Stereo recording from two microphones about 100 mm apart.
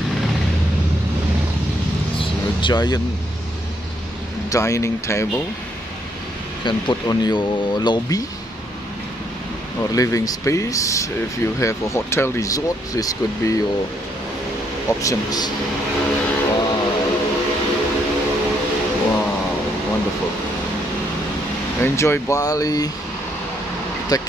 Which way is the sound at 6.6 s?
50° left (ahead or behind).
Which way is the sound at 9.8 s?
30° left (ahead or behind).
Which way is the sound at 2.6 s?
45° left (ahead or behind).